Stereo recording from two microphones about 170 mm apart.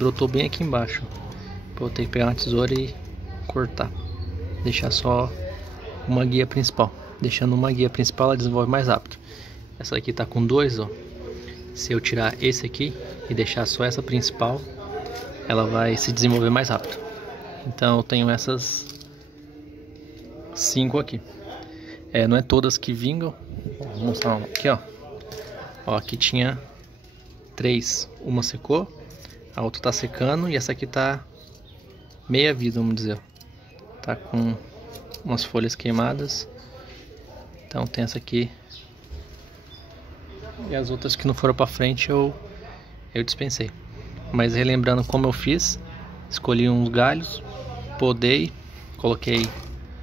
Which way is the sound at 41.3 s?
25° right (ahead or behind).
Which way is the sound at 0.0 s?
Centre (ahead or behind).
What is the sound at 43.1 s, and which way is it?
Speech, centre (ahead or behind).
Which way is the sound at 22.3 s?
25° right (ahead or behind).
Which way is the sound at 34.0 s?
Centre (ahead or behind).